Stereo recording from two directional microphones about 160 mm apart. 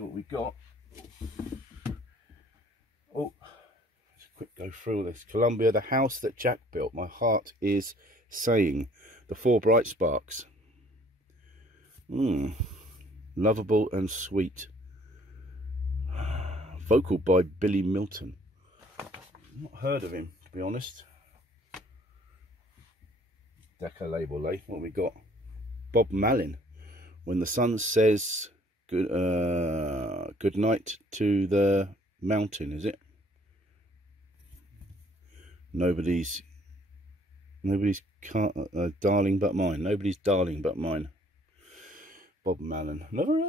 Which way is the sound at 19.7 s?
70° right (ahead or behind).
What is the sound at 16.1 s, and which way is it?
Speech, 45° right (ahead or behind).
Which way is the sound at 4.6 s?
55° right (ahead or behind).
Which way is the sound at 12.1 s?
45° right (ahead or behind).